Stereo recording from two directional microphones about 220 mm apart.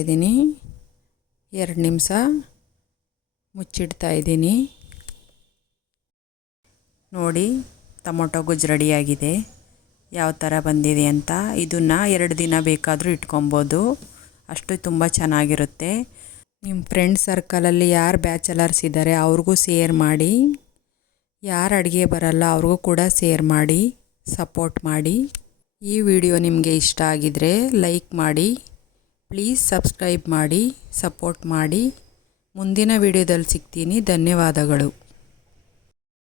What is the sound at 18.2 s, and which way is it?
Speech, 45° left (ahead or behind).